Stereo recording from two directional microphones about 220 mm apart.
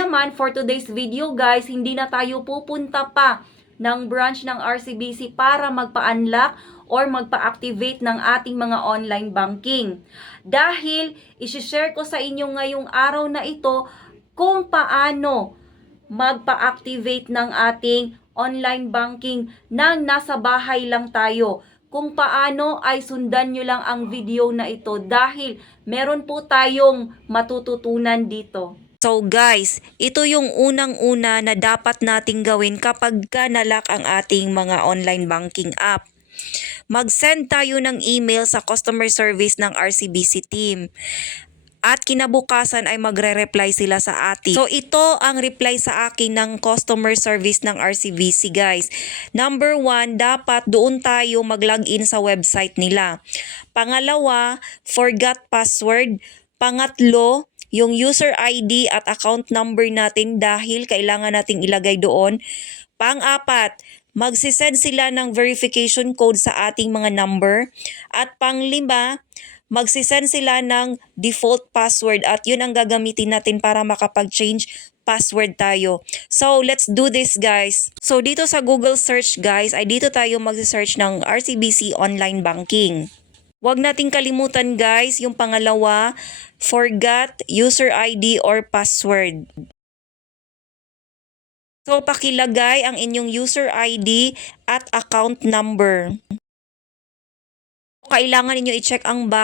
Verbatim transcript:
Naman for today's video guys, hindi na tayo pupunta pa ng branch ng R C B C para magpa-unlock or magpa-activate ng ating mga online banking. Dahil isi-share ko sa inyo ngayong araw na ito kung paano magpa-activate ng ating online banking nang nasa bahay lang tayo. Kung paano ay sundan nyo lang ang video na ito dahil meron po tayong matututunan dito. So guys, ito yung unang-una na dapat nating gawin kapag ka nalock ang ating mga online banking app. Mag-send tayo ng email sa customer service ng R C B C team. At kinabukasan ay magre-reply sila sa atin. So ito ang reply sa akin ng customer service ng R C B C guys. Number one, dapat doon tayo mag-login sa website nila. Pangalawa, forgot password. Pangatlo, yung user I D at account number natin dahil kailangan nating ilagay doon. Pang-apat, magsisend sila ng verification code sa ating mga number. At pang-lima, magsisend sila ng default password at yun ang gagamitin natin para makapag-change password tayo. So, let's do this guys. So, dito sa Google search guys, ay dito tayo mag-search ng R C B C online banking. Huwag nating kalimutan guys, yung pangalawa, forgot user I D or password. So, pakilagay ang inyong user I D at account number. Kailangan ninyo i-check ang box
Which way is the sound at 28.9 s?
45° left (ahead or behind).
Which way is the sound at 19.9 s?
5° left (ahead or behind).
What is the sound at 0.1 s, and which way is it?
Speech, 5° left (ahead or behind).